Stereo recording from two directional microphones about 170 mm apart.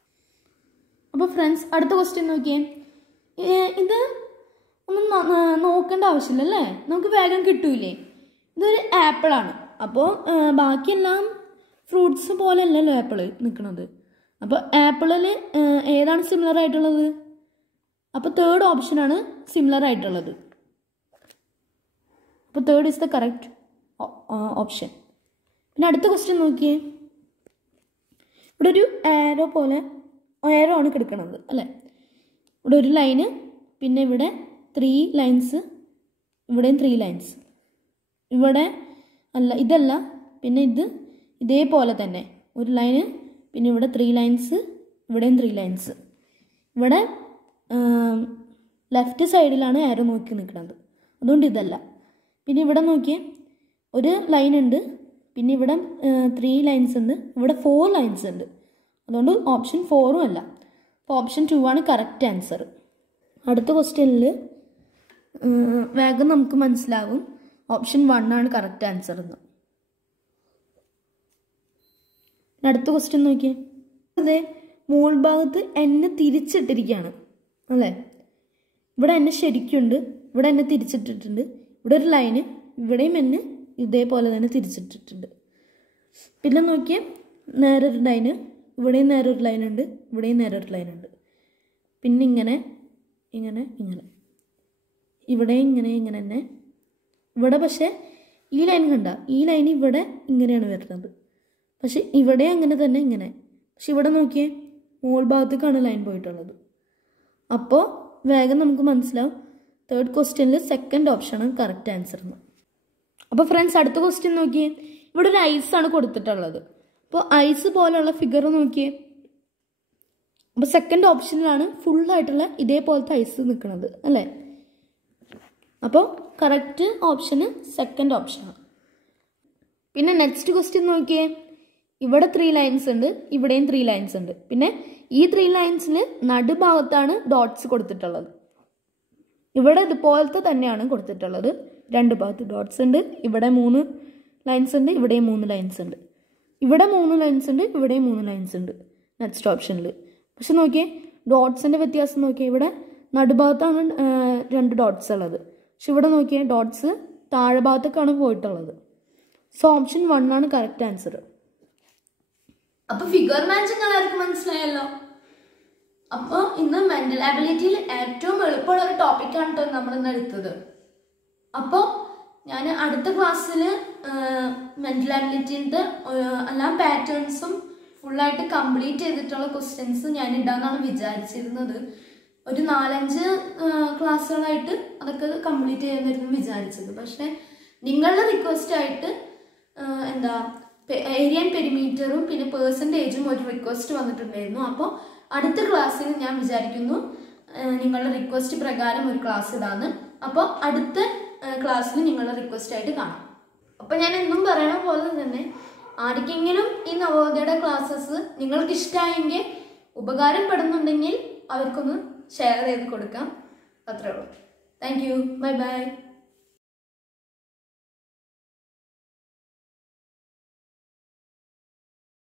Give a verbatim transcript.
അപ്പോൾ ഫ്രണ്ട്സ് അടുത്ത ക്വസ്റ്റ്യൻ നോക്കിയേ. ഇത് ഒന്നും നോക്കേണ്ട ആവശ്യമില്ല അല്ലേ, നമുക്ക് വേഗം കിട്ടൂലേ. ഇതൊരു ആപ്പിളാണ്. അപ്പോൾ ബാക്കിയെല്ലാം ഫ്രൂട്ട്സ് പോലെ അല്ലല്ലോ ആപ്പിൾ നിൽക്കുന്നത്. അപ്പോൾ ആപ്പിളിൽ ഏതാണ് സിമിലർ ആയിട്ടുള്ളത്? അപ്പോൾ തേർഡ് ഓപ്ഷനാണ് സിമിലർ ആയിട്ടുള്ളത്. അപ്പോൾ third is the correct option. പിന്നെ അടുത്ത ക്വസ്റ്റ്യൻ നോക്കിയേ. ഇവിടെ ഒരു ആരോ പോലെ ആരോ ആണ് കിടക്കുന്നത് അല്ലേ. ഇവിടെ ഒരു ലൈന്, പിന്നെ ഇവിടെ ത്രീ ലൈൻസ്, ഇവിടെയും ത്രീ ലൈൻസ്, ഇവിടെ അല്ല ഇതല്ല, പിന്നെ ഇത് ഇതേപോലെ തന്നെ ഒരു ലൈന്, പിന്നെ ഇവിടെ ത്രീ ലൈൻസ്, ഇവിടെയും ത്രീ ലൈൻസ്. ഇവിടെ ലെഫ്റ്റ് സൈഡിലാണ് ആരോ നോക്കി നിൽക്കുന്നത്, അതുകൊണ്ട് ഇതല്ല. പിന്നെ ഇവിടെ നോക്കിയേ, ഒരു ലൈൻ ഉണ്ട്, പിന്നെ ഇവിടെ ത്രീ ലൈൻസ് ഉണ്ട്, ഇവിടെ ഫോർ ലൈൻസ് ഉണ്ട്, അതുകൊണ്ട് ഓപ്ഷൻ ഫോറും അല്ല. അപ്പോൾ ഓപ്ഷൻ ടു ആണ് കറക്റ്റ് ആൻസർ. അടുത്ത ക്വസ്റ്റ്യനിൽ വേഗം നമുക്ക് മനസ്സിലാകും ഓപ്ഷൻ വൺ ആണ് കറക്റ്റ് ആൻസർ എന്ന്. അടുത്ത ക്വസ്റ്റ്യൻ നോക്കിയേ. അതെ, മോൾ ഭാഗത്ത് എന്നെ തിരിച്ചിട്ടിരിക്കുകയാണ് അല്ലേ. ഇവിടെ എന്നെ ശരിക്കുണ്ട്, ഇവിടെ എന്നെ തിരിച്ചിട്ടിട്ടുണ്ട്, ഇവിടെ ഒരു ലൈന്, ഇവിടെയും എന്നെ ഇതേപോലെ തന്നെ തിരിച്ചിട്ടിട്ടുണ്ട്. പിന്നെ നോക്കിയേ, നേരെ ഒരു ലൈന്, ഇവിടെയും നേരെ ഒരു ലൈനുണ്ട്, ഇവിടെയും നേരെ ഒരു ലൈനുണ്ട്, പിന്നെ ഇങ്ങനെ ഇങ്ങനെ ഇങ്ങനെ, ഇവിടെ ഇങ്ങനെ ഇങ്ങനെ തന്നെ. ഇവിടെ പക്ഷേ ഈ ലൈൻ കണ്ട, ഈ ലൈൻ ഇവിടെ ഇങ്ങനെയാണ് വരുന്നത്, പക്ഷെ ഇവിടെ അങ്ങനെ തന്നെ ഇങ്ങനെ. പക്ഷെ ഇവിടെ നോക്കിയേ, മോൾ ഭാഗത്തേക്കാണ് ലൈൻ പോയിട്ടുള്ളത്. അപ്പോൾ വേഗം നമുക്ക് മനസ്സിലാവും തേർഡ് ക്വസ്റ്റ്യനിൽ സെക്കൻഡ് ഓപ്ഷനാണ് കറക്റ്റ് ആൻസർ എന്ന്. അപ്പോൾ ഫ്രണ്ട്സ് അടുത്ത ക്വസ്റ്റ്യൻ നോക്കിയേ. ഇവിടെ ഒരു ഐസാണ് കൊടുത്തിട്ടുള്ളത്. അപ്പോൾ ഐസ് പോലെയുള്ള ഫിഗർ നോക്കിയേ. അപ്പോൾ സെക്കൻഡ് ഓപ്ഷനിലാണ് ഫുള്ളായിട്ടുള്ള ഇതേപോലത്തെ ഐസ് നിൽക്കുന്നത് അല്ലേ. അപ്പോൾ കറക്റ്റ് ഓപ്ഷന് സെക്കൻഡ് ഓപ്ഷനാണ്. പിന്നെ നെക്സ്റ്റ് ക്വസ്റ്റ്യൻ നോക്കിയേ. ഇവിടെ ത്രീ ലൈൻസ് ഉണ്ട്, ഇവിടെയും ത്രീ ലൈൻസ് ഉണ്ട്, പിന്നെ ഈ ത്രീ ലൈൻസിന് നടുഭാഗത്താണ് ഡോട്ട്സ് കൊടുത്തിട്ടുള്ളത്. ഇവിടെ ഇതുപോലത്തെ തന്നെയാണ് കൊടുത്തിട്ടുള്ളത്, രണ്ട് ഭാഗത്ത് ഡോട്ട്സ് ഉണ്ട്. ഇവിടെ മൂന്ന് ലൈൻസ് ഉണ്ട്, ഇവിടെയും മൂന്ന് ലൈൻസ് ഉണ്ട്, ഇവിടെ മൂന്ന് ലൈൻസ് ഉണ്ട്, ഇവിടെയും മൂന്ന് ലൈൻസ് ഉണ്ട് നെക്സ്റ്റ് ഓപ്ഷനിൽ. പക്ഷെ നോക്കിയേ, ഡോട്ട്സിൻ്റെ വ്യത്യാസം നോക്കിയേ. ഇവിടെ നടുഭാഗത്താണ് രണ്ട് ഡോട്ട്സ് ഉള്ളത്, പക്ഷെ ഇവിടെ നോക്കിയേ ഡോട്ട്സ് താഴെ ഭാഗത്തേക്കാണ് പോയിട്ടുള്ളത്. സോ ഓപ്ഷൻ വൺ ആണ് കറക്റ്റ് ആൻസർ. അപ്പൊ ഫിഗർ മാച്ചിങ് എല്ലാവർക്കും മനസ്സിലായല്ലോ. അപ്പൊ ഇന്ന് മെന്റൽ ആബിലിറ്റിയിൽ ഏറ്റവും എളുപ്പമുള്ള ഒരു ടോപ്പിക്കാണ് കേട്ടോ നമ്മൾ ഇന്ന് എടുത്തത്. അപ്പോൾ ഞാൻ അടുത്ത ക്ലാസ്സിൽ മെന്റൽ ആബിലിറ്റിന്റെ എല്ലാ പാറ്റേൺസും ഫുള്ളായിട്ട് കംപ്ലീറ്റ് ചെയ്തിട്ടുള്ള ക്വസ്റ്റ്യൻസ് ഞാൻ ഇടാന്നാണ് വിചാരിച്ചിരുന്നത്. ഒരു നാലഞ്ച് ക്ലാസ്സുകളായിട്ട് അതൊക്കെ കംപ്ലീറ്റ് ചെയ്യുന്നതായിരുന്നു വിചാരിച്ചത്. പക്ഷെ നിങ്ങളുടെ റിക്വസ്റ്റ് ആയിട്ട് എന്താ ഏരിയ ആൻഡ് പെരിമീറ്ററും പിന്നെ പേഴ്സൻറ്റേജും ഒരു റിക്വസ്റ്റ് വന്നിട്ടുണ്ടായിരുന്നു. അപ്പോൾ അടുത്ത ക്ലാസ്സിൽ ഞാൻ വിചാരിക്കുന്നു നിങ്ങളുടെ റിക്വസ്റ്റ് പ്രകാരം ഒരു ക്ലാസ് ഇടാന്ന്. അപ്പോൾ അടുത്ത ക്ലാസ്സിൽ നിങ്ങളുടെ റിക്വസ്റ്റ് ആയിട്ട് കാണാം. അപ്പോൾ ഞാൻ എന്നും പറയണ പോലെ തന്നെ ആർക്കെങ്കിലും ഈ നവോദയയുടെ ക്ലാസ്സസ് നിങ്ങൾക്ക് ഇഷ്ടമായെങ്കിൽ ഉപകാരപ്പെടുന്നുണ്ടെങ്കിൽ അവർക്കൊന്ന് ഷെയർ ചെയ്ത് കൊടുക്കാം. അത്രേ ഉള്ളൂ. Thank you. Bye bye.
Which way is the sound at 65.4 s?
55° right (ahead or behind).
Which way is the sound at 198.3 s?
5° right (ahead or behind).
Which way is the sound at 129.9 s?
50° right (ahead or behind).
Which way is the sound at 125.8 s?
45° right (ahead or behind).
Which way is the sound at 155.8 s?
45° right (ahead or behind).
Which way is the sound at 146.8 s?
45° right (ahead or behind).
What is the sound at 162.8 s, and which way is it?
A woman's voice, 5° right (ahead or behind).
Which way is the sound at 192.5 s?
5° right (ahead or behind).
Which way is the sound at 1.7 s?
20° right (ahead or behind).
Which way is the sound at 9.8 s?
40° right (ahead or behind).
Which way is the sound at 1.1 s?
20° right (ahead or behind).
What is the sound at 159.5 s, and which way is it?
A woman's voice, 45° right (ahead or behind).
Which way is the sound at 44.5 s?
35° right (ahead or behind).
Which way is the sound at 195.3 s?
5° right (ahead or behind).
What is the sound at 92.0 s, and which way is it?
A woman's voice, 50° right (ahead or behind).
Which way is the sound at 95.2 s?
45° right (ahead or behind).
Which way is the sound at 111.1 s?
50° right (ahead or behind).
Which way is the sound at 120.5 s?
45° right (ahead or behind).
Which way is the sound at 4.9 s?
30° right (ahead or behind).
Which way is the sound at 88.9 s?
50° right (ahead or behind).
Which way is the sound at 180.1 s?
5° right (ahead or behind).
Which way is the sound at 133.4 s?
50° right (ahead or behind).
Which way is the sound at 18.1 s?
35° right (ahead or behind).